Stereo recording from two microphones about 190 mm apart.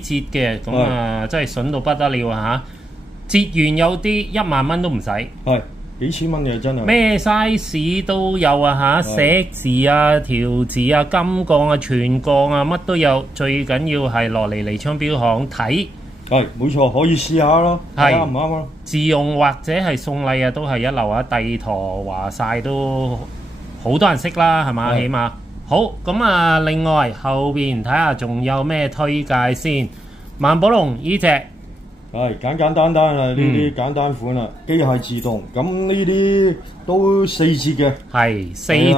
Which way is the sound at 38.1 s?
5° right (ahead or behind).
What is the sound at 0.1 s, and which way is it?
Speech, centre (ahead or behind).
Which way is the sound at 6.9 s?
Centre (ahead or behind).